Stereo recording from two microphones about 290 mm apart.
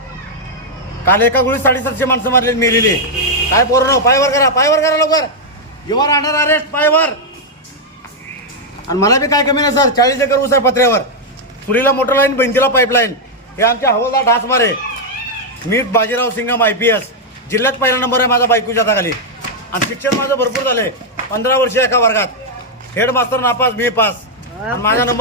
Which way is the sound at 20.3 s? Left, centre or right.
Centre.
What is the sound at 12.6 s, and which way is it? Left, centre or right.
A man's voice, centre.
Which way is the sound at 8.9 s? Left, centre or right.
Centre.